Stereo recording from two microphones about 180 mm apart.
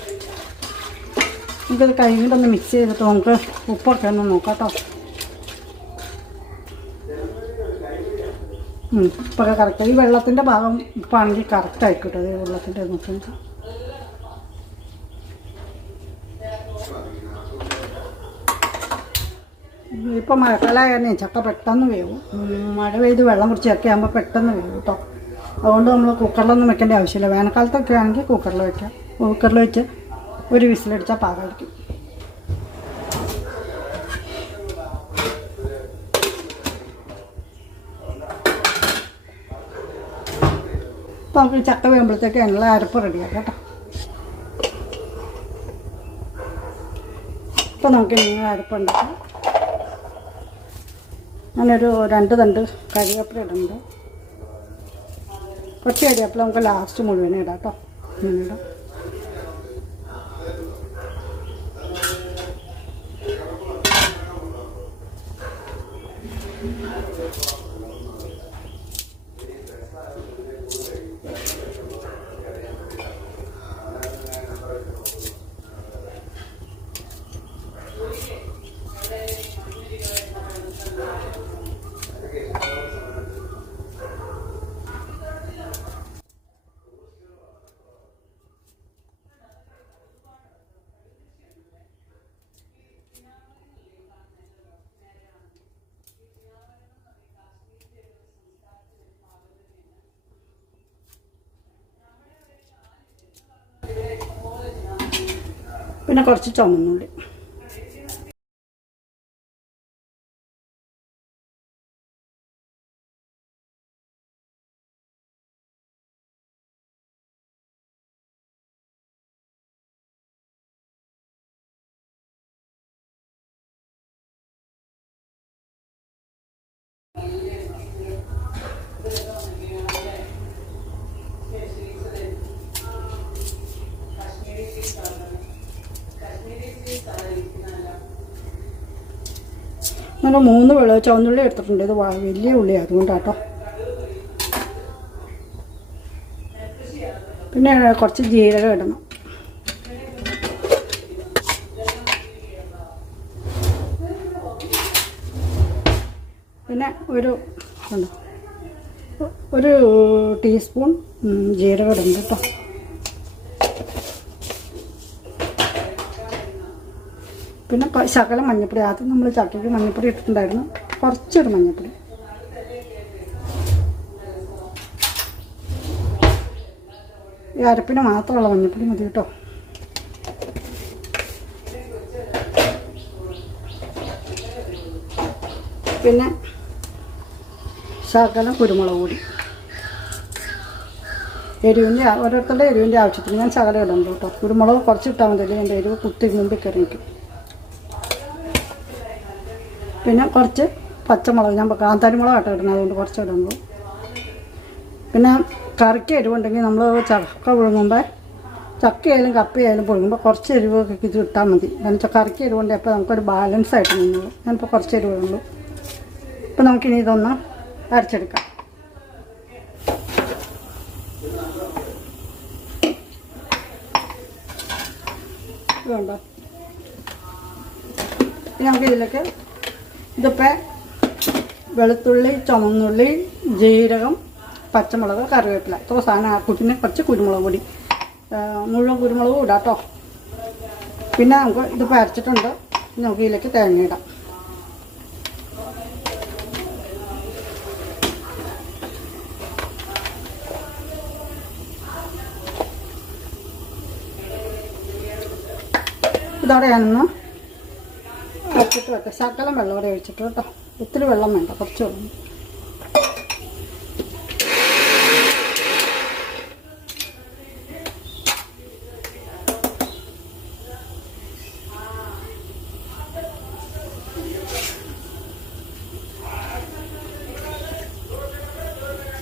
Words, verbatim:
നമുക്കത് കൈ കൊണ്ടൊന്ന് മിക്സ് ചെയ്തിട്ട് നമുക്ക് ഉപ്പൊക്കെ ഒന്ന് നോക്കാം കേട്ടോ. ഉപ്പൊക്കെ കറക്റ്റ്. ഈ വെള്ളത്തിൻ്റെ ഭാഗം ഉപ്പാണെങ്കിൽ കറക്റ്റ് ആയിക്കോട്ടെ. ഈ വെള്ളത്തിൻ്റെ നോക്കാം. ഇപ്പം മഴക്കാലമായിരുന്നേ ചക്ക പെട്ടെന്ന് വേവും. മഴ പെയ്ത് വെള്ളം കുടിച്ച് ചക്കയാകുമ്പോൾ പെട്ടെന്ന് വേവും കേട്ടോ. അതുകൊണ്ട് നമ്മൾ കുക്കറിലൊന്നും വെക്കേണ്ട ആവശ്യമില്ല. വേനൽക്കാലത്തൊക്കെ ആണെങ്കിൽ കുക്കറിൽ വെക്കാം. കുക്കറിൽ വെച്ച് ഒരു വിസിലടിച്ചാൽ പാകമായിരിക്കും. അപ്പോൾ നമുക്ക് ചക്ക വേകുമ്പോഴത്തേക്ക് അതിനുള്ള അരപ്പ് റെഡിയാക്കാം കേട്ടോ. ഇപ്പോൾ നമുക്ക് ഇങ്ങനെ അരപ്പുണ്ടാക്കാം. ഞാനൊരു രണ്ട് തണ്ട് കരിവേപ്പില ഇടുന്നുണ്ട്. കുറച്ച് കരിവേപ്പില നമുക്ക് ലാസ്റ്റ് മുഴുവൻ ഇടാം കേട്ടോ. ഇങ്ങനെ ഇടാം. പിന്നെ കുറച്ച് ചുമന്നുള്ളി. അങ്ങനെ മൂന്ന് വെള്ള ചുവന്നുള്ളി എടുത്തിട്ടുണ്ട്. ഇത് വലിയ ഉള്ളി അതുകൊണ്ടാട്ടോ. പിന്നെ കുറച്ച് ജീരകം ഇടണം. പിന്നെ ഒരു ഒരു ടീസ്പൂൺ ജീരകം ഇടുന്നുണ്ട് കേട്ടോ. പിന്നെ ശകലം മഞ്ഞൾപ്പൊടി. ആദ്യം നമ്മൾ ചക്കയ്ക്ക് മഞ്ഞൾപ്പൊടി ഇട്ടിട്ടുണ്ടായിരുന്നു. കുറച്ചൊരു മഞ്ഞൾപ്പൊടി. ഈ അരപ്പിന് മാത്രമുള്ള മഞ്ഞൾപ്പൊടി മതി കേട്ടോ. പിന്നെ ശകലം കുരുമുളക് പൊടി. എരിവിൻ്റെ ഓരോരുത്തരുടെ എരിവിൻ്റെ ആവശ്യത്തിന് ഞാൻ ശകലം ഇടുന്നുണ്ട് കേട്ടോ. കുരുമുളക് കുറച്ചിട്ടാൽ മതി. എൻ്റെ എരിവ് കുത്തി മുമ്പിൽ കയറിയിരിക്കും. പിന്നെ കുറച്ച് പച്ചമുളക്. ഞാൻ കാന്താരിമുളക് ആട്ടോ ഇടുന്നത്, അതുകൊണ്ട് കുറച്ച് ഇടുന്നു. പിന്നെ കറിക്ക് എരിവുണ്ടെങ്കിൽ നമ്മൾ ചക്ക പുഴുങ്ങുമ്പോൾ ചക്കയായാലും കപ്പയായാലും പുഴുങ്ങുമ്പോൾ കുറച്ച് എരിവൊക്കെ ഇത് ഇട്ടാൽ മതി. കാരണം വെച്ചാൽ കറിക്ക് എരിവുണ്ടെങ്കിൽ അപ്പോൾ നമുക്കൊരു ബാലൻസ് ആയിട്ട് നിന്നുള്ളൂ. ഞാനിപ്പോൾ കുറച്ച് എരിവുള്ളൂ. ഇപ്പം നമുക്കിനി ഇതൊന്ന് അരച്ചെടുക്കാം. ഇതുണ്ടോ? ഇനി നമുക്ക് ഇതിലേക്ക് ഇതിപ്പോൾ വെളുത്തുള്ളി, ചുമന്നുള്ളി, ജീരകം, പച്ചമുളക്, കറിവേപ്പില ഇത്ര സാധനം. കുട്ടിന് കുറച്ച് കുരുമുളക് പൊടി, മുഴുവൻ കുരുമുളകും ഇടാം കേട്ടോ. പിന്നെ നമുക്ക് ഇതിപ്പോൾ അരച്ചിട്ടുണ്ട്. നമുക്ക് ഇതിലേക്ക് തേങ്ങ ഇടാം. ഇതോടെ ഞാനൊന്ന് അരച്ചിട്ട് വെക്കാം. ശകലം വെള്ളം കൂടെ ഒഴിച്ചിട്ട് കേട്ടോ. ഒത്തിരി വെള്ളം വേണ്ട, കുറച്ച് വെള്ളം.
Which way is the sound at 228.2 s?
20° left (ahead or behind).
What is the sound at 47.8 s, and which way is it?
Speech, 35° left (ahead or behind).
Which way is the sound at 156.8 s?
10° left (ahead or behind).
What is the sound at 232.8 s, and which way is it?
Speech, 25° left (ahead or behind).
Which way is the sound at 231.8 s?
25° left (ahead or behind).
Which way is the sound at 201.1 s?
20° left (ahead or behind).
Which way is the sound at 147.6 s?
20° left (ahead or behind).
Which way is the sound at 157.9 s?
10° left (ahead or behind).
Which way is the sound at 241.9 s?
20° left (ahead or behind).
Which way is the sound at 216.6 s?
10° left (ahead or behind).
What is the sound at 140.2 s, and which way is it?
A woman's voice, 30° left (ahead or behind).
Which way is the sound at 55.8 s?
30° left (ahead or behind).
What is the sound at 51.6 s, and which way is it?
Speech, 15° left (ahead or behind).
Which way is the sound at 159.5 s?
25° left (ahead or behind).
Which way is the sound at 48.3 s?
15° left (ahead or behind).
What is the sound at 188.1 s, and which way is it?
A woman's voice, 25° left (ahead or behind).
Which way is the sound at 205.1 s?
20° left (ahead or behind).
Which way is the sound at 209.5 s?
20° left (ahead or behind).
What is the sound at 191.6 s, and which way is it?
A woman's voice, 20° left (ahead or behind).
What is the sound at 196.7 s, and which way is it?
A woman's voice, 20° left (ahead or behind).